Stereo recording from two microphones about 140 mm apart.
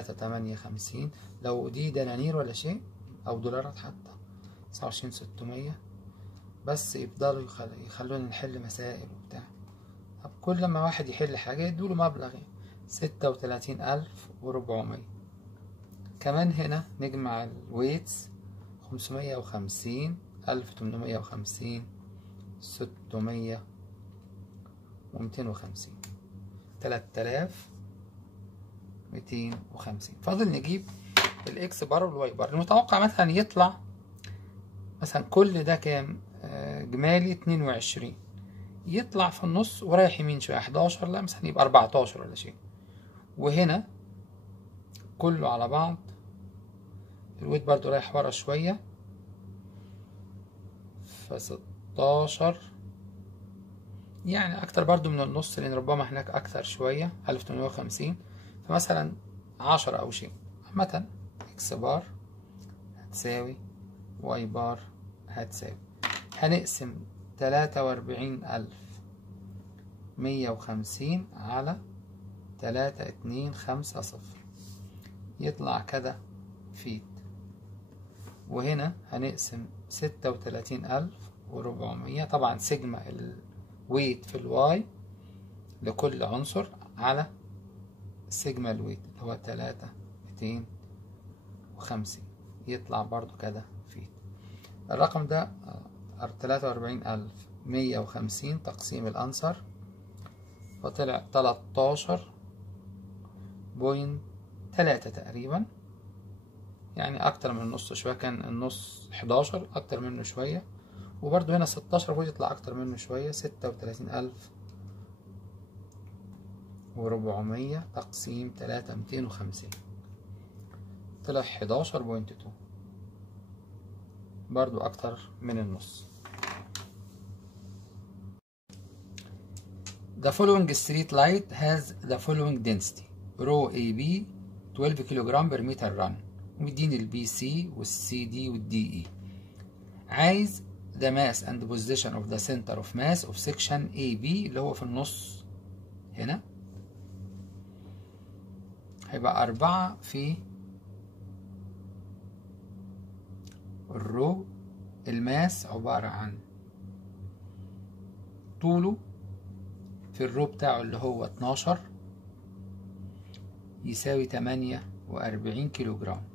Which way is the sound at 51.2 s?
50° left (ahead or behind).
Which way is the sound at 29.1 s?
60° left (ahead or behind).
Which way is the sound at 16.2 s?
45° left (ahead or behind).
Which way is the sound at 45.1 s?
50° left (ahead or behind).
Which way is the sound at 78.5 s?
45° left (ahead or behind).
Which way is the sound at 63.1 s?
50° left (ahead or behind).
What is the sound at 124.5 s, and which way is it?
Speech, 35° left (ahead or behind).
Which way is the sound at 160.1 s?
60° left (ahead or behind).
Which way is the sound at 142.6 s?
50° left (ahead or behind).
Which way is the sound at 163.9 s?
60° left (ahead or behind).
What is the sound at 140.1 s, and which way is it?
Speech, 55° left (ahead or behind).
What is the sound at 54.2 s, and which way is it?
Speech, 50° left (ahead or behind).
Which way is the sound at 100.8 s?
40° left (ahead or behind).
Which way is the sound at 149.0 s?
55° left (ahead or behind).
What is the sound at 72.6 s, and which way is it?
Speech, 50° left (ahead or behind).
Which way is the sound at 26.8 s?
50° left (ahead or behind).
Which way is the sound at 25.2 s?
35° left (ahead or behind).